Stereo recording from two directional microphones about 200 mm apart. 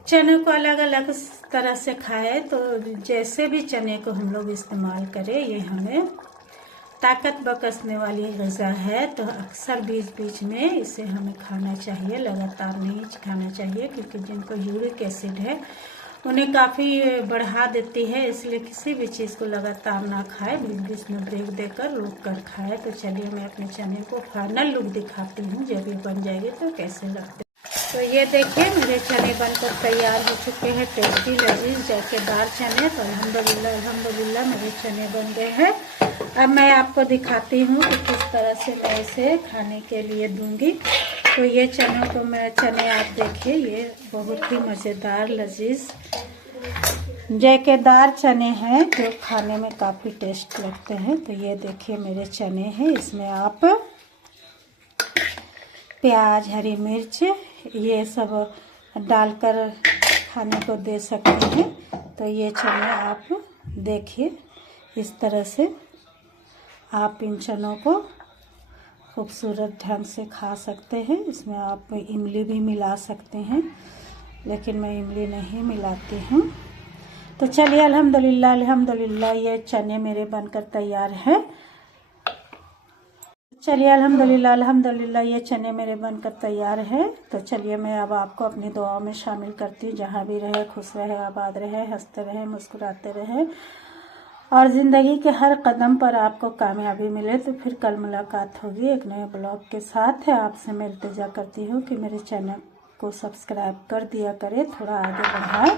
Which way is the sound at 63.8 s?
40° right (ahead or behind).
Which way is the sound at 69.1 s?
35° right (ahead or behind).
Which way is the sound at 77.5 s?
30° right (ahead or behind).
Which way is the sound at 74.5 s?
35° right (ahead or behind).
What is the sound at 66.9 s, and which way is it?
A woman's voice, 30° right (ahead or behind).